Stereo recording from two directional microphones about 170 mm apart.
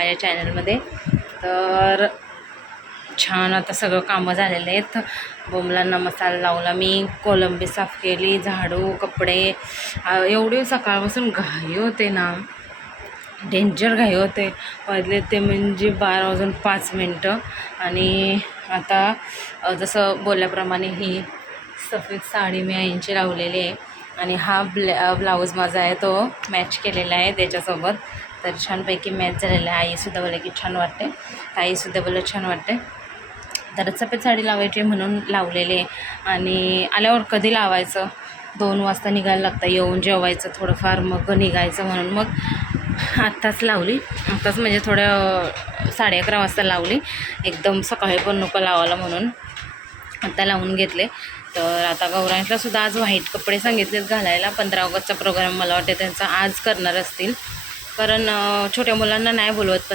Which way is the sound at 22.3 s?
5° right (ahead or behind).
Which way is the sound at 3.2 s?
Centre (ahead or behind).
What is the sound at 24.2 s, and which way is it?
Speech, 15° left (ahead or behind).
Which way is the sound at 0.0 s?
5° left (ahead or behind).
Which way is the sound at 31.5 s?
5° left (ahead or behind).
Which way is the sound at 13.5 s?
5° left (ahead or behind).